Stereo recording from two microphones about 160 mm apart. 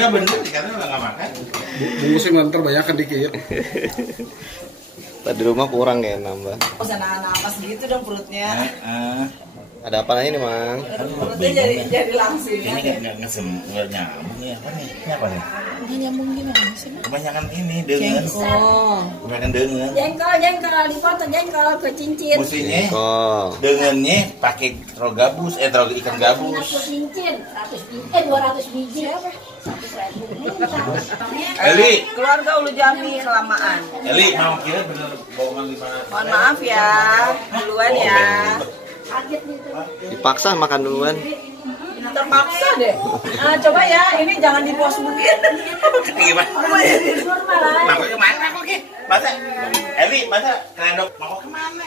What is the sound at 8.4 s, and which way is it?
Speech, 50° right (ahead or behind).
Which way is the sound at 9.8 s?
5° right (ahead or behind).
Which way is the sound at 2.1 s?
90° right.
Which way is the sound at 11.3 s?
60° right (ahead or behind).